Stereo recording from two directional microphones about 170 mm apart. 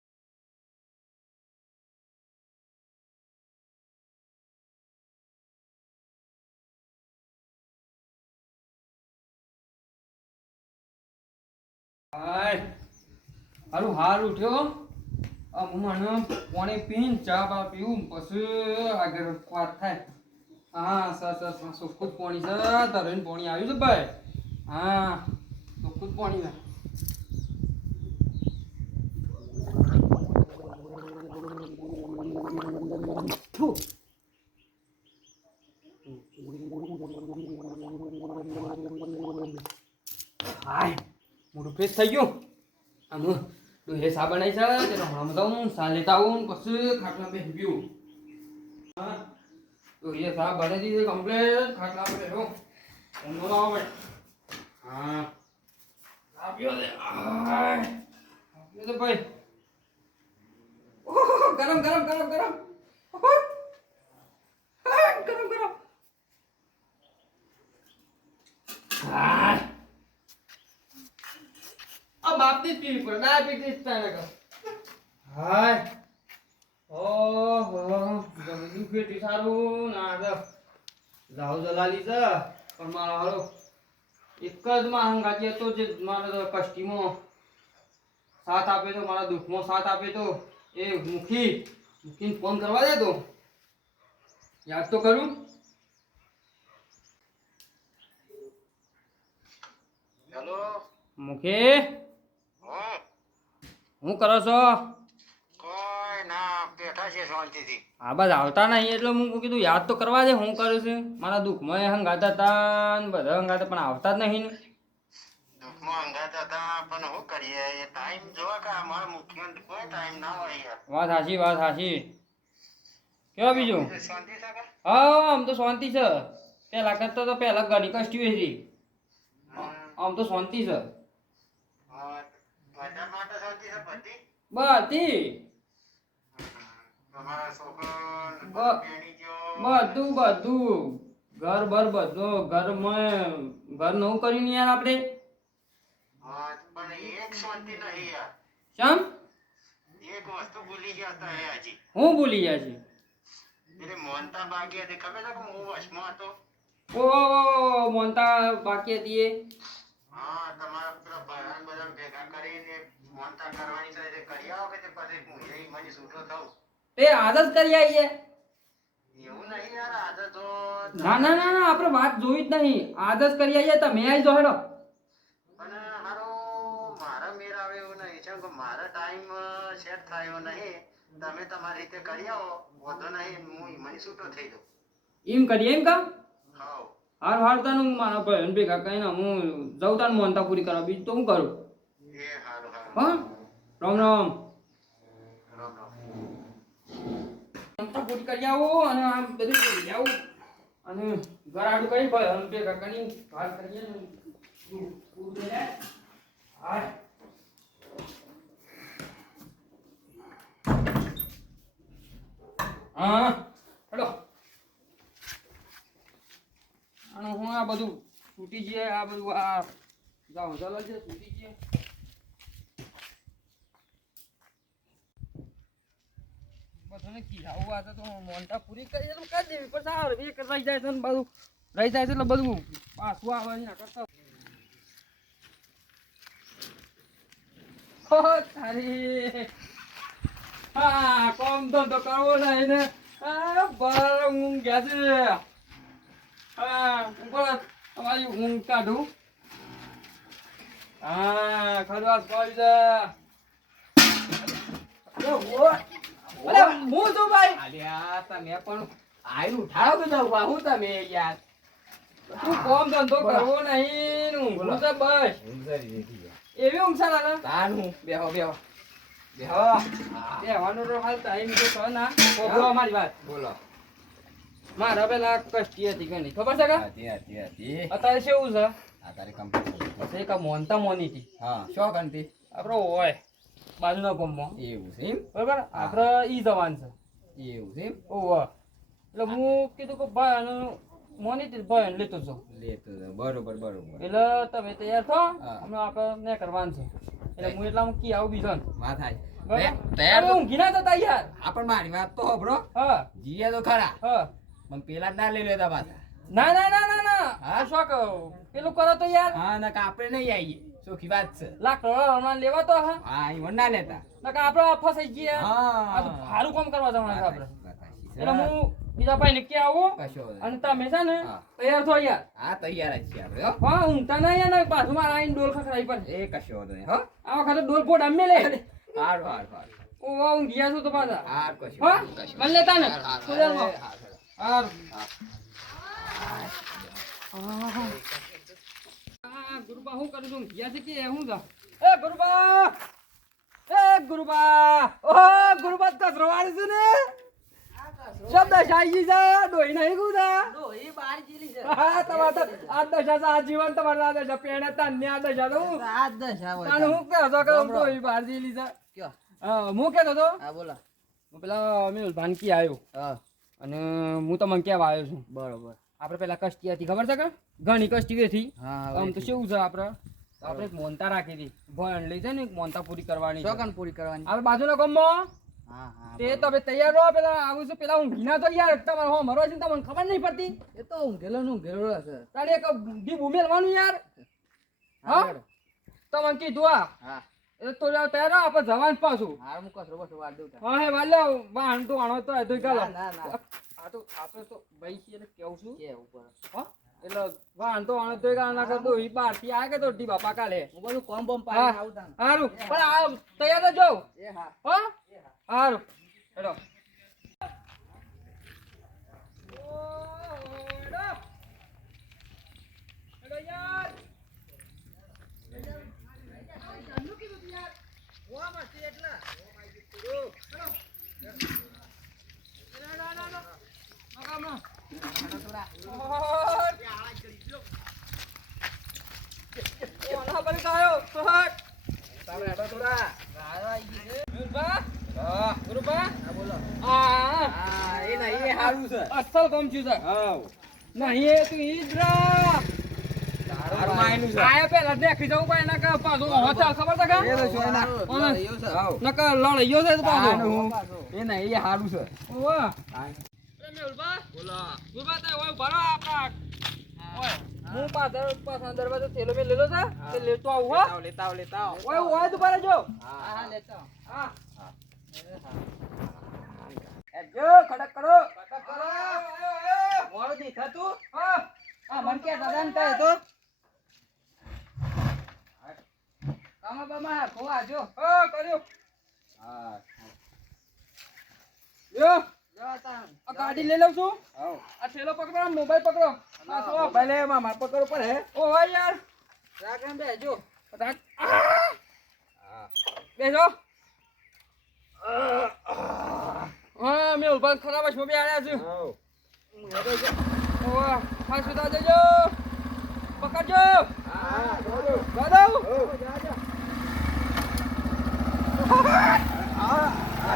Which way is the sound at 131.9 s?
10° right (ahead or behind).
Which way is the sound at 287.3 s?
30° right (ahead or behind).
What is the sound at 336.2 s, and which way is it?
Speech, 5° left (ahead or behind).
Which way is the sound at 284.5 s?
30° right (ahead or behind).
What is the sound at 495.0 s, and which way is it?
Groan, 20° right (ahead or behind).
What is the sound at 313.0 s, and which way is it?
Speech, 30° right (ahead or behind).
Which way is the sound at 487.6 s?
Centre (ahead or behind).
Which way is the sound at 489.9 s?
25° right (ahead or behind).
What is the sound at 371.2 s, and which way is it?
Speech, 20° right (ahead or behind).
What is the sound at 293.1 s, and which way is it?
Speech, 35° right (ahead or behind).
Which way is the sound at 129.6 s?
5° right (ahead or behind).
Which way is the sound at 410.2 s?
Centre (ahead or behind).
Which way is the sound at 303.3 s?
30° right (ahead or behind).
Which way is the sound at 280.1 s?
20° right (ahead or behind).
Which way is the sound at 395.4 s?
5° right (ahead or behind).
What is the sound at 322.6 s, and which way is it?
Speech, 75° right (ahead or behind).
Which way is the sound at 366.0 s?
25° right (ahead or behind).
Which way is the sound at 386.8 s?
20° right (ahead or behind).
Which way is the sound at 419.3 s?
5° left (ahead or behind).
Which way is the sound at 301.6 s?
30° right (ahead or behind).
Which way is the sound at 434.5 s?
Centre (ahead or behind).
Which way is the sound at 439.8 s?
40° left (ahead or behind).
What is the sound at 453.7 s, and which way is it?
Speech, centre (ahead or behind).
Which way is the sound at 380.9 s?
35° right (ahead or behind).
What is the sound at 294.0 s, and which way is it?
Speech, 15° right (ahead or behind).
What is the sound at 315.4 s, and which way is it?
Speech, 30° right (ahead or behind).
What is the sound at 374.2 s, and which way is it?
Speech, 25° right (ahead or behind).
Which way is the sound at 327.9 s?
10° right (ahead or behind).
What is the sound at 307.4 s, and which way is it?
Speech, 30° right (ahead or behind).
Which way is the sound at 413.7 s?
Centre (ahead or behind).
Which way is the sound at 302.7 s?
15° right (ahead or behind).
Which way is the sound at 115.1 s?
Centre (ahead or behind).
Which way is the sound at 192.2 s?
Centre (ahead or behind).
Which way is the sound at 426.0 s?
25° right (ahead or behind).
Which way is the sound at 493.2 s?
30° right (ahead or behind).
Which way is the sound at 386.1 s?
35° right (ahead or behind).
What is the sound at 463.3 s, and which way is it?
Speech, 15° right (ahead or behind).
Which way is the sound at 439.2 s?
30° left (ahead or behind).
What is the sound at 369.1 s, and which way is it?
Speech, 25° right (ahead or behind).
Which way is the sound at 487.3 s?
15° right (ahead or behind).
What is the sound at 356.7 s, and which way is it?
Speech, 25° right (ahead or behind).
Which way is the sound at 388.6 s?
10° right (ahead or behind).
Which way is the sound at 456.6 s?
5° left (ahead or behind).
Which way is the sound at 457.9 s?
15° right (ahead or behind).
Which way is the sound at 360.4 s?
10° right (ahead or behind).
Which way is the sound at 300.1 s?
10° right (ahead or behind).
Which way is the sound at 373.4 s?
35° right (ahead or behind).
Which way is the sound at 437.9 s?
15° right (ahead or behind).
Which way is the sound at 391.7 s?
10° right (ahead or behind).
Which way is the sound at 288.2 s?
15° right (ahead or behind).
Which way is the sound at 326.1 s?
30° right (ahead or behind).